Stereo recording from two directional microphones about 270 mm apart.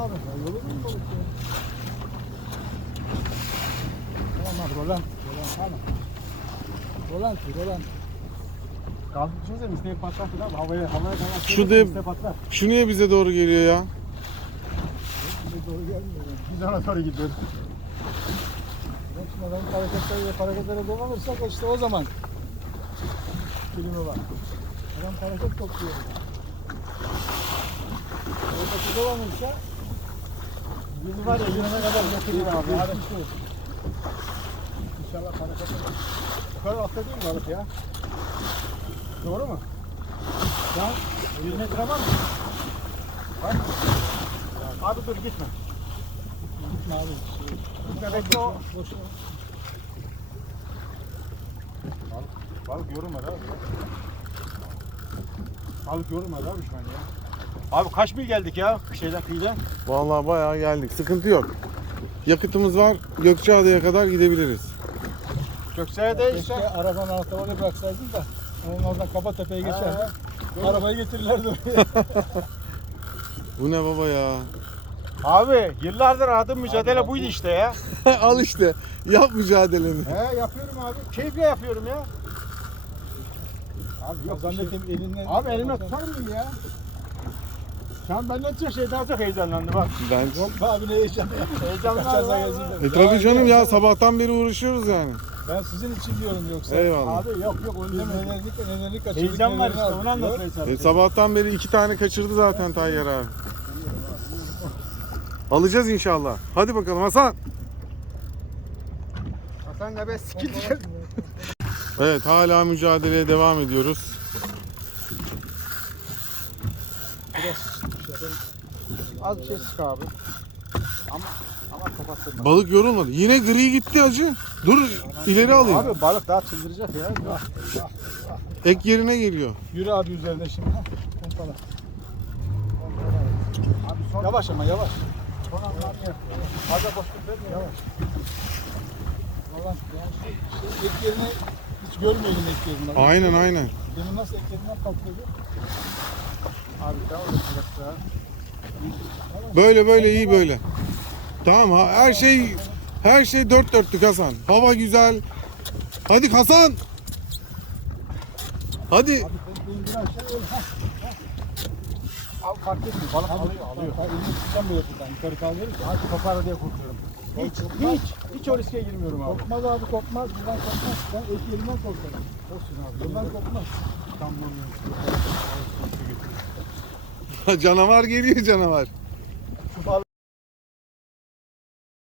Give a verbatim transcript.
Yolun mu balık ya? Tamam abi, Roland. Roland tamam. Roland, Roland. Kalkıp düşünsene, müstehip patlattı abi. Havaya, havaya kadar. Şu de, şu niye bize doğru geliyor ya? Bize doğru gelmiyor. Biz ona doğru gidiyoruz. Şimdi ben hareketlere, hareketlere dolanırsak işte o zaman filmi var. Adam hareket topluyor. Oradaki dolanırsa bizi var ya yürüne kadar götürür abi. Hadi şu. İnşallah hareket olur. Bu kadar altta değil mi balık ya? Doğru mu? Ya yüz metre var mı? Var mı? Abi dur gitme. Gitme abi. Gitme bekle o. Boşuna. Balık, balık yorulmadı abi ya. Balık yorulmadı abi şu an ya. Abi kaç mil geldik ya şeyden kıyıdan? Vallahi bayağı geldik. Sıkıntı yok. Yakıtımız var. Gökçeada'ya kadar gidebiliriz. Gökçeada'ya işte. Arabanın altına bıraksaydın da onun oradan Kapatepe'ye geçerdi. Arabayı getirirlerdi oraya. Bu ne baba ya? Abi yıllardır aradığım mücadele abi, buydu işte ya. Al işte. Yap mücadeleni. He yapıyorum abi. Keyifle yapıyorum ya. Abi yok zannettim şey... elinden. Abi elimle tutar mıyım ya? Sen benden çok şey daha çok heyecanlandı bak. Ben Yok abi ne heyecan ya. Heyecanlandı. E tabii canım ya, sabahtan beri uğraşıyoruz yani. Ben sizin için diyorum yoksa. Eyvallah. Abi yok yok onu demedik. Nelerlik nelerlik kaçırdık. Heyecan var işte onu anlatmayı. E, sabahtan beri iki tane kaçırdı zaten Tayyar abi. Alacağız inşallah. Hadi bakalım Hasan. Hasan ne be sikildi. Evet, hala mücadeleye devam ediyoruz. Az bir şey sık abi. Ama ama kapatsın. Balık yorulmadı. Yine gri gitti acı. Dur ileri alayım. Abi balık daha çıldıracak ya. Ek yerine geliyor. Yürü abi üzerinde şimdi. Kontrol. Abi son... Yavaş ama yavaş. Son anlar ya. Fazla boşluk verme yavaş. Vallahi yani şey, ek yerine hiç görmeyelim ek yerinden. Aynen aynen. Benim nasıl ek yerinden patladı? Abi daha orası. Böyle böyle iyi böyle. Tamam ha, her şey her şey dört dörtlük Hasan. Hava güzel. Hadi Hasan. Hadi. Al fark etmiyor. Balık alıyor, alıyor. Elini tutacağım böyle buradan. Yukarı kaldırırız. Hadi kopar diye korkuyorum. Hiç, hiç, hiç o riske girmiyorum abi. Kopmaz abi, kopmaz. Buradan kopmaz. Ben ek yerimden korkarım. Olsun abi. Buradan kopmaz. Tamam. Canavar geliyor canavar. Şu balık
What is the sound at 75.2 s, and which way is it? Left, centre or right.
Speech, centre.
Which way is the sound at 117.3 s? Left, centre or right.
Right.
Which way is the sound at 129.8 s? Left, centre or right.
Centre.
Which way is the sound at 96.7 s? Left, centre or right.
Right.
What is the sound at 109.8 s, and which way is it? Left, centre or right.
Speech, centre.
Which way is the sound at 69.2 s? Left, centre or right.
Centre.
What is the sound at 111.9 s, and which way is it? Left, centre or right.
Speech, centre.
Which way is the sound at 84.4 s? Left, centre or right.
Centre.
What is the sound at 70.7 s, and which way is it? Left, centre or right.
Speech, centre.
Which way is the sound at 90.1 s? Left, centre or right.
Right.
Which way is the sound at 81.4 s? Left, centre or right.
Centre.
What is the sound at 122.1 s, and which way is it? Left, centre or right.
Speech, centre.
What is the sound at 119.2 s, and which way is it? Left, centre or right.
Speech, centre.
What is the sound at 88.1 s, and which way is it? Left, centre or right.
Speech, centre.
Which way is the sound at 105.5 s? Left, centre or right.
Centre.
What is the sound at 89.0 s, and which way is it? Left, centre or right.
Speech, centre.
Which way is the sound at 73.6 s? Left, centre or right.
Right.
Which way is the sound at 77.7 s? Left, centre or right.
Centre.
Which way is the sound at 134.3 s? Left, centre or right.
Centre.